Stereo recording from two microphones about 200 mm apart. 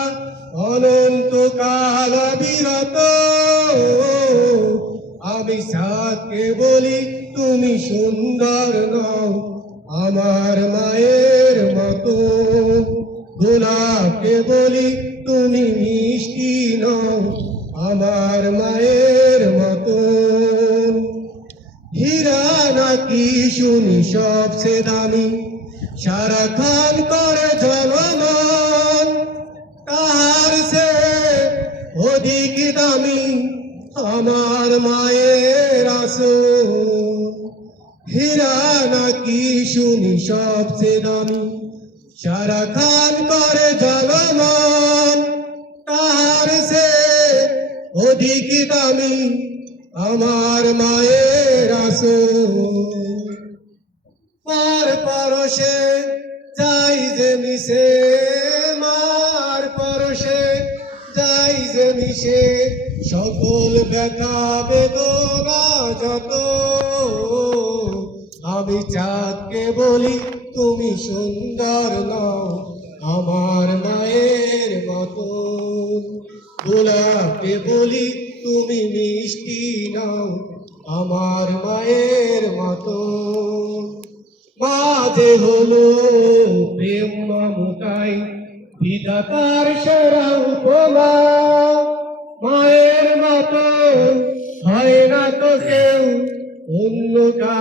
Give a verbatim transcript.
অনন্তকাল বিরত আমি সাতকে বলি তুমি সুন্দর নও আমার মায়ের মতো গোলাপকে বলি তুমি মিষ্টি নও আমার মায়ের মতো হীরা নাকি শুনি সবচেয়ে দামি সারাক্ষণ করে ঝলমল তাহার সে অধিক দামি আমার মায়ের আসল হীরা নাকি শুনি সবচেয়ে দামি সারাক্ষণ করে ঝলমল তাহার সে অধিক দামি আমার মায়ের আসল পার পরশে যাই যে মিশে মার পরশে যাই যে মিশে সকল ব্যথা বেদনা যত আমি চাঁদকে বলি তুমি সুন্দর নও আমার মায়ের মতো গোলাপকে বলি তুমি মিষ্টি নও আমার মায়ের মতো মাঝে হলো প্রেম মমতাই বিধাতার সেরা উপমা মায়ের মতো হয় না তো কেউ অন্য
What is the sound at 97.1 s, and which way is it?
Mantra, 40° right (ahead or behind).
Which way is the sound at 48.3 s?
50° right (ahead or behind).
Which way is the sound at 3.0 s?
55° right (ahead or behind).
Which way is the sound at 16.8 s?
50° right (ahead or behind).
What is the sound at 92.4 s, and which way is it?
Mantra, 30° right (ahead or behind).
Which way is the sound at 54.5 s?
55° right (ahead or behind).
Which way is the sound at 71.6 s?
25° left (ahead or behind).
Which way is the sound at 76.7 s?
65° left (ahead or behind).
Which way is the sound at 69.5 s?
10° left (ahead or behind).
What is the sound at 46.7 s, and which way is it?
Music, 30° right (ahead or behind).